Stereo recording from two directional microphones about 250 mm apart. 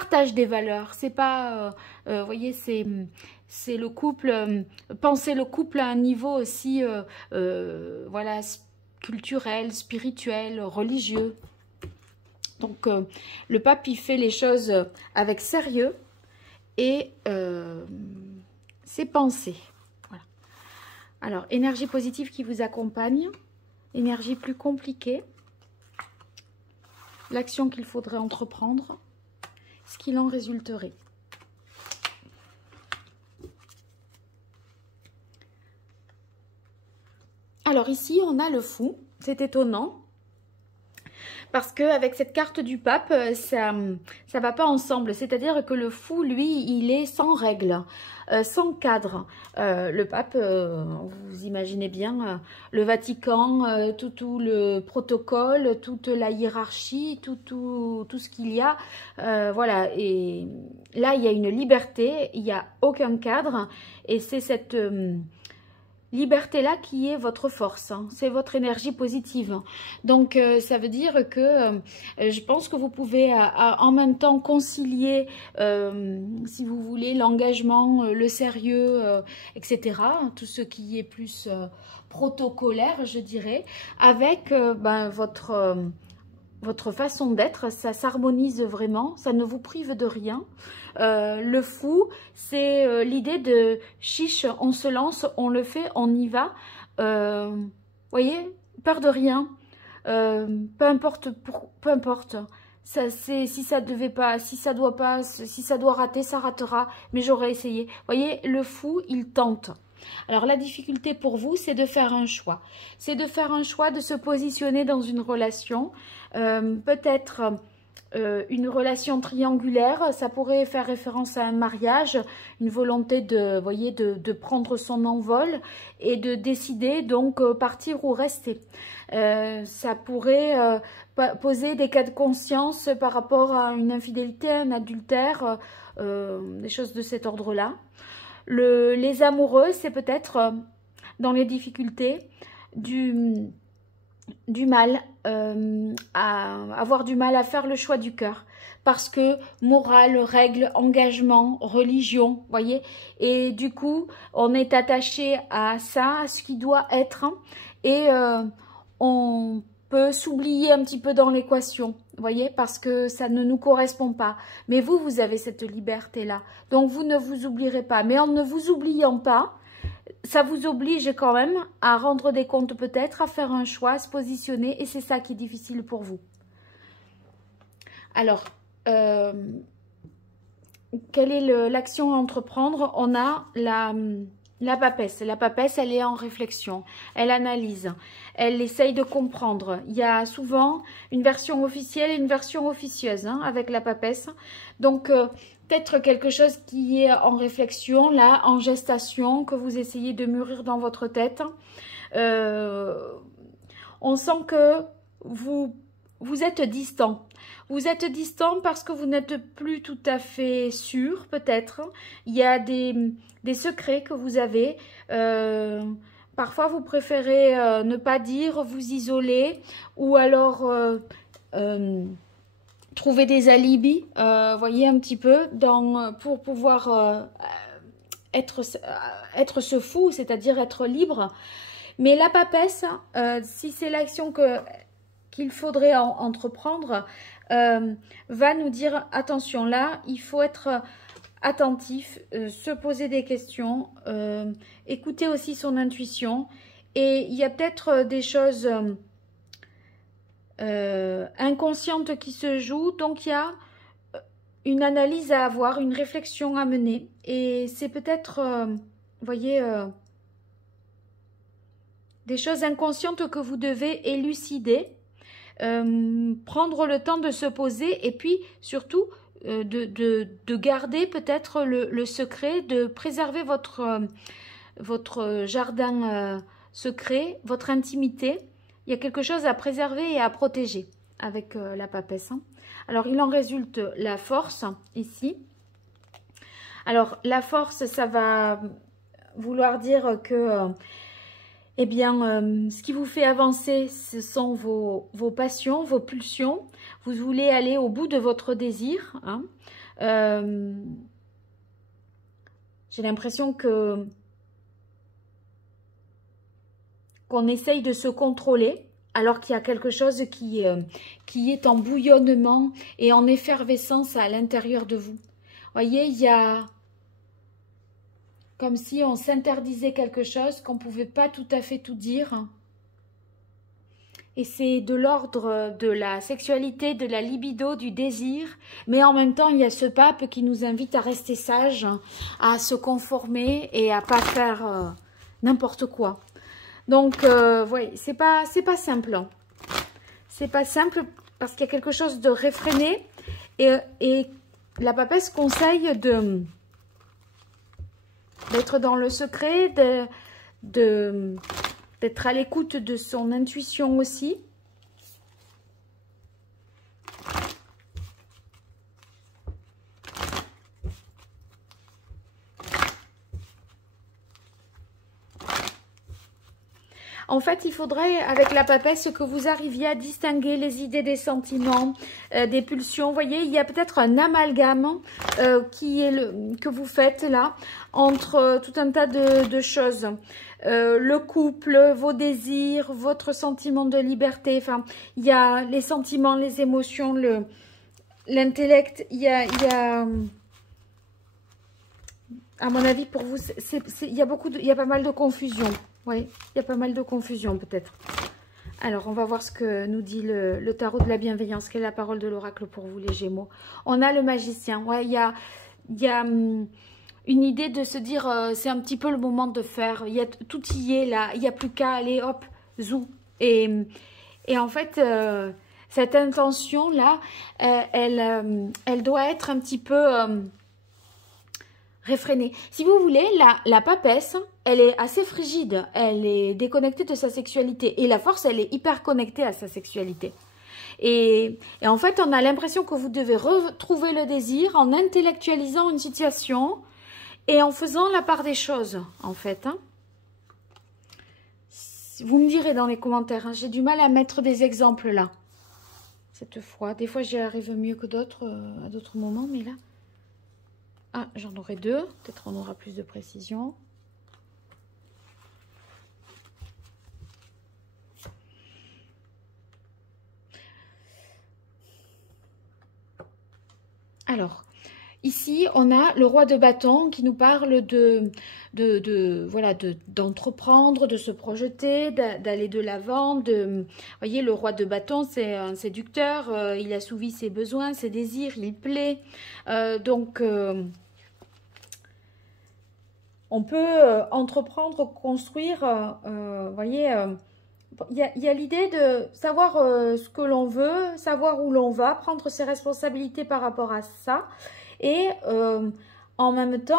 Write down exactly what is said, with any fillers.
partage des valeurs. C'est pas, euh, euh, vous voyez, c'est c'est le couple, euh, pensez le couple à un niveau aussi, euh, euh, voilà, culturel, spirituel, religieux. Donc, euh, le pape, il fait les choses avec sérieux et euh, c'est pensé. Voilà. Alors, énergie positive qui vous accompagne, énergie plus compliquée, l'action qu'il faudrait entreprendre, ce qu'il en résulterait. Alors ici, on a le fou, c'est étonnant, parce qu'avec cette carte du pape, ça ça va pas ensemble. C'est-à-dire que le fou, lui, il est sans règles, euh, sans cadre. Euh, le pape, euh, vous imaginez bien, euh, le Vatican, euh, tout, tout le protocole, toute la hiérarchie, tout, tout, tout ce qu'il y a. Euh, voilà, et là, il y a une liberté, il n'y a aucun cadre, et c'est cette... Euh, liberté-là qui est votre force, hein. C'est votre énergie positive. Donc, euh, ça veut dire que euh, je pense que vous pouvez à, à, en même temps concilier, euh, si vous voulez, l'engagement, euh, le sérieux, euh, et cetera. Tout ce qui est plus euh, protocolaire, je dirais, avec euh, ben, votre, euh, votre façon d'être. Ça s'harmonise vraiment, ça ne vous prive de rien. Euh, le fou, c'est euh, l'idée de chiche, on se lance, on le fait, on y va. Euh, vous voyez, peur de rien, euh, peu importe, pour, peu importe. Ça, c'est, si ça devait pas, si ça doit pas, si ça doit rater, ça ratera. Mais j'aurais essayé. Vous voyez, le fou, il tente. Alors la difficulté pour vous, c'est de faire un choix. C'est de faire un choix, de se positionner dans une relation, euh, peut-être. Euh, une relation triangulaire, ça pourrait faire référence à un mariage, une volonté de, voyez, de, de prendre son envol et de décider donc euh, partir ou rester. Euh, ça pourrait euh, poser des cas de conscience par rapport à une infidélité, un adultère, euh, des choses de cet ordre-là. Le, les amoureux, c'est peut-être euh, dans les difficultés du... du mal euh, à avoir du mal à faire le choix du cœur parce que morale, règle, engagement, religion, voyez, et du coup on est attaché à ça, à ce qui doit être, et euh, on peut s'oublier un petit peu dans l'équation, voyez, parce que ça ne nous correspond pas. Mais vous, vous avez cette liberté-là, donc vous ne vous oublierez pas. Mais en ne vous oubliant pas, ça vous oblige quand même à rendre des comptes peut-être, à faire un choix, à se positionner, et c'est ça qui est difficile pour vous. Alors, euh, quelle est l'action à entreprendre? On a la, la papesse. La papesse, elle est en réflexion, elle analyse, elle essaye de comprendre. Il y a souvent une version officielle et une version officieuse hein, avec la papesse. Donc, euh, peut-être quelque chose qui est en réflexion, là, en gestation, que vous essayez de mûrir dans votre tête. Euh, on sent que vous, vous êtes distant. Vous êtes distant parce que vous n'êtes plus tout à fait sûr, peut-être. Il y a des, des secrets que vous avez. Euh, parfois, vous préférez euh, ne pas dire, vous isoler, ou alors... Euh, euh, trouver des alibis, euh, voyez un petit peu, dans, pour pouvoir euh, être, être ce fou, c'est-à-dire être libre. Mais la papesse, euh, si c'est l'action que qu'il faudrait en, entreprendre, euh, va nous dire, attention là, il faut être attentif, euh, se poser des questions, euh, écouter aussi son intuition. Et il y a peut-être des choses... Euh, Euh, inconsciente qui se joue, donc il y a une analyse à avoir, une réflexion à mener, et c'est peut-être, euh, vous voyez, euh, Des choses inconscientes que vous devez élucider, euh, prendre le temps de se poser et puis surtout euh, de, de, de garder peut-être le, le secret, de préserver votre, euh, votre jardin euh, secret, votre intimité. Il y a quelque chose à préserver et à protéger avec euh, la papesse. Hein. Alors, il en résulte la force ici. Alors, la force, ça va vouloir dire que, euh, eh bien, euh, ce qui vous fait avancer, ce sont vos, vos passions, vos pulsions. Vous voulez aller au bout de votre désir. Hein. Euh, j'ai l'impression que qu'on essaye de se contrôler, alors qu'il y a quelque chose qui, euh, qui est en bouillonnement et en effervescence à l'intérieur de vous. Voyez, il y a comme si on s'interdisait quelque chose, qu'on ne pouvait pas tout à fait tout dire. Et c'est de l'ordre de la sexualité, de la libido, du désir. Mais en même temps, il y a ce pape qui nous invite à rester sages, à se conformer et à ne pas faire euh, n'importe quoi. Donc, euh, oui, c'est pas, c'est pas simple. C'est pas simple parce qu'il y a quelque chose de réfréné. Et, et la papesse conseille de... d'être dans le secret, de, de, d'être à l'écoute de son intuition aussi. En fait, il faudrait, avec la papesse, que vous arriviez à distinguer les idées des sentiments, euh, des pulsions. Vous voyez, il y a peut-être un amalgame euh, qui est le, que vous faites là, entre euh, tout un tas de, de choses. Euh, le couple, vos désirs, votre sentiment de liberté. Enfin, il y a les sentiments, les émotions, le, l'intellect. Il y a... Il y a à mon avis, pour vous, c'est, c'est, il y a beaucoup de, il y a pas mal de confusion. Oui, il y a pas mal de confusion peut-être. Alors, on va voir ce que nous dit le, le tarot de la bienveillance. Quelle est la parole de l'oracle pour vous, les Gémeaux? On a le magicien. Ouais, il y a, il y a hum, une idée de se dire, euh, c'est un petit peu le moment de faire. Il y a, tout y est là. Il n'y a plus qu'à aller, hop, zou. Et, et en fait, euh, cette intention-là, euh, elle, euh, elle doit être un petit peu... Euh, réfrénée. Si vous voulez, la, la papesse, elle est assez frigide, elle est déconnectée de sa sexualité. Et la force, elle est hyper connectée à sa sexualité. Et, et en fait, on a l'impression que vous devez retrouver le désir en intellectualisant une situation et en faisant la part des choses, en fait. Hein. Vous me direz dans les commentaires, hein, j'ai du mal à mettre des exemples là. Cette fois, des fois j'y arrive mieux que d'autres, euh, à d'autres moments, mais là... Ah, j'en aurai deux. Peut-être on aura plus de précision. Alors, ici, on a le roi de bâton qui nous parle de, de, de voilà, de, d'entreprendre, de se projeter, d'aller de l'avant. Vous voyez, le roi de bâton, c'est un séducteur. Euh, il assouvit ses besoins, ses désirs, il plaît. Euh, donc... Euh, on peut euh, entreprendre, construire, euh, vous voyez, euh, il y a, y a l'idée de savoir euh, ce que l'on veut, savoir où l'on va, prendre ses responsabilités par rapport à ça, et euh, en même temps,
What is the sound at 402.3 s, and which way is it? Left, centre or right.
A woman's voice, centre.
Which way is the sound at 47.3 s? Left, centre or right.
Centre.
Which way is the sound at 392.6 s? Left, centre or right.
Centre.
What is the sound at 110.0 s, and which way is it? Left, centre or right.
A woman's voice, centre.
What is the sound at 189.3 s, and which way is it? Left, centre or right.
Speech, centre.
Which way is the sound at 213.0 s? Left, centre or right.
Centre.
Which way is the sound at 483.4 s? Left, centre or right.
Centre.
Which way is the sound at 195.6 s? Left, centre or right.
Left.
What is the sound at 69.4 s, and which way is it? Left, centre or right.
A woman's voice, left.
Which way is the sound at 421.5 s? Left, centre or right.
Centre.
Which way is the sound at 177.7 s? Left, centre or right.
Left.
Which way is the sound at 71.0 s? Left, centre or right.
Left.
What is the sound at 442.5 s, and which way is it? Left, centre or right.
A woman's voice, centre.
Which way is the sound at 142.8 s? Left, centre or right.
Centre.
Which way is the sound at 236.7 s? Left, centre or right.
Centre.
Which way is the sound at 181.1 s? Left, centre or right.
Centre.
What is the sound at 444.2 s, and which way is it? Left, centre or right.
A woman's voice, left.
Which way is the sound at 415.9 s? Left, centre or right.
Centre.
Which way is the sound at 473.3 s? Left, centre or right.
Centre.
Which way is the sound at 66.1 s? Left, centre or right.
Centre.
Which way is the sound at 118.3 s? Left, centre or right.
Centre.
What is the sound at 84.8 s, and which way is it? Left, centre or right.
A woman's voice, centre.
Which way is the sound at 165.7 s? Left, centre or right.
Centre.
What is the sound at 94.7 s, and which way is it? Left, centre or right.
A woman's voice, centre.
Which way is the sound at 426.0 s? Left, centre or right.
Centre.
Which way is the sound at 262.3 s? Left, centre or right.
Centre.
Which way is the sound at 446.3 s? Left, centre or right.
Centre.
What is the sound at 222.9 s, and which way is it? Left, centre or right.
A woman's voice, left.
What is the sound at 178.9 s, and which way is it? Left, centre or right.
Speech, left.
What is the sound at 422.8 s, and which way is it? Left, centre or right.
A woman's voice, left.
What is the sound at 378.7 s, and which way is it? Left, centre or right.
Speech, centre.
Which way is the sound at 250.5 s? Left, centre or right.
Centre.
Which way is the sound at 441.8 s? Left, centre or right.
Left.